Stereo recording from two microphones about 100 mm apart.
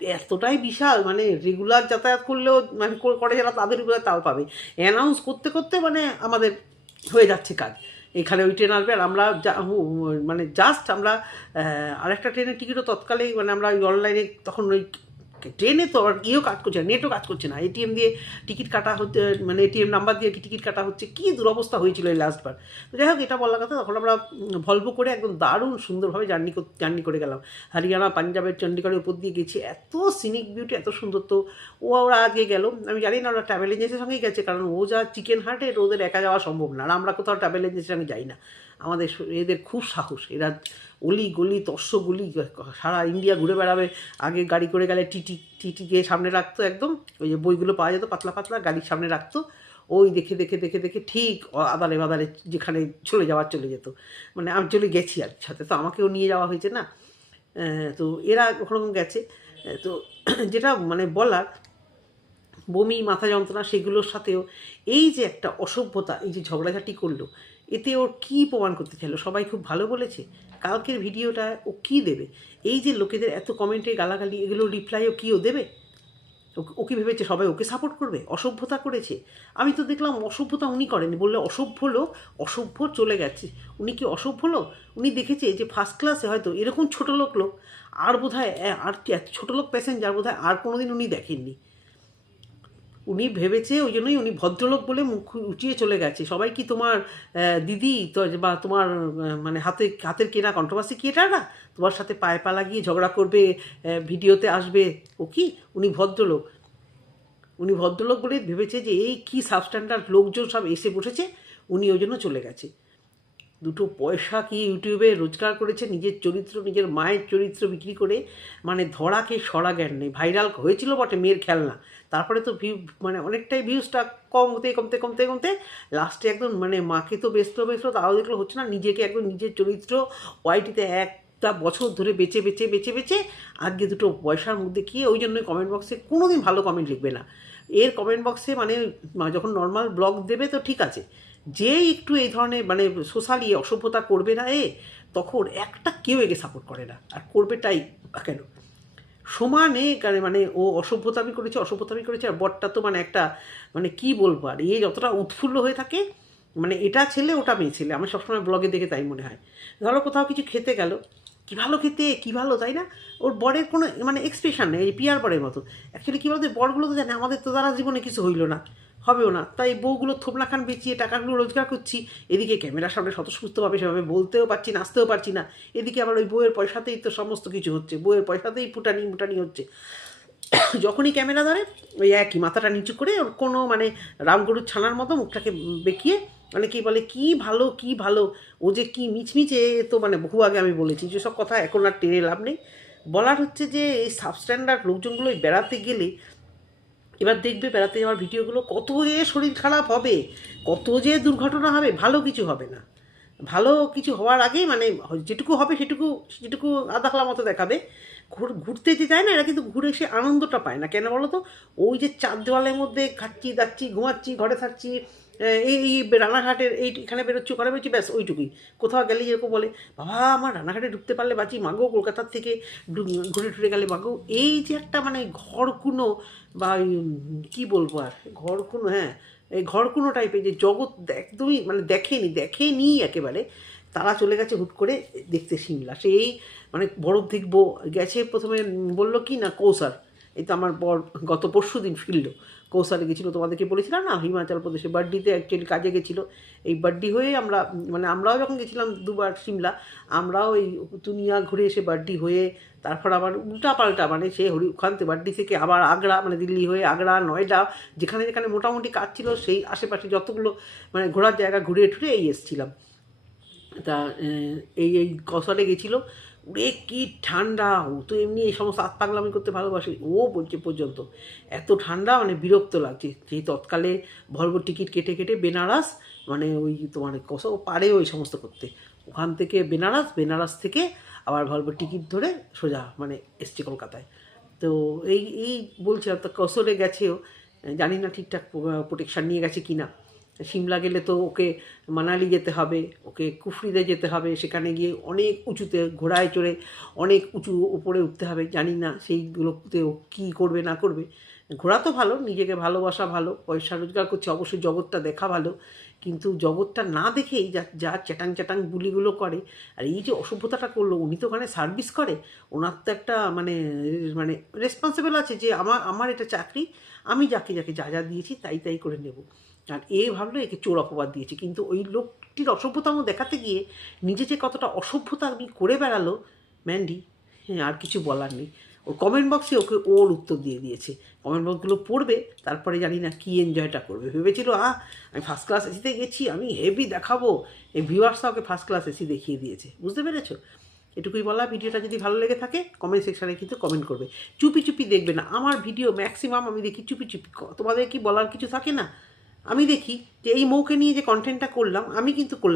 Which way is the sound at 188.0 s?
20° left (ahead or behind).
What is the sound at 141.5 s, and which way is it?
Speech, 25° left (ahead or behind).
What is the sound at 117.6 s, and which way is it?
Speech, 20° left (ahead or behind).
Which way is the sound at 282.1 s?
40° left (ahead or behind).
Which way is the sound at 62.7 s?
20° left (ahead or behind).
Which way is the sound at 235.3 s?
25° left (ahead or behind).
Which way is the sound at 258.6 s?
25° left (ahead or behind).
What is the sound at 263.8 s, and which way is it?
Speech, 15° left (ahead or behind).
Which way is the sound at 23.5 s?
30° left (ahead or behind).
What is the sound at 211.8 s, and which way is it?
Speech, 20° left (ahead or behind).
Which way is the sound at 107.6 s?
25° left (ahead or behind).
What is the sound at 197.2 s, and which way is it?
Speech, 20° left (ahead or behind).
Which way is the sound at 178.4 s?
35° left (ahead or behind).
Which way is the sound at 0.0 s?
15° left (ahead or behind).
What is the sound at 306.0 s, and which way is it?
Speech, 25° left (ahead or behind).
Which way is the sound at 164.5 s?
15° left (ahead or behind).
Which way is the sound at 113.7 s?
20° left (ahead or behind).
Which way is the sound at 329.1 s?
20° left (ahead or behind).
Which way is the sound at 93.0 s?
20° left (ahead or behind).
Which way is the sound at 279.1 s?
20° left (ahead or behind).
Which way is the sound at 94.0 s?
25° left (ahead or behind).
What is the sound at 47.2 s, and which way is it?
Speech, 20° left (ahead or behind).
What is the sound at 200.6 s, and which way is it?
Speech, 20° left (ahead or behind).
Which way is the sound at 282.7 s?
20° left (ahead or behind).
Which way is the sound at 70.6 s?
20° left (ahead or behind).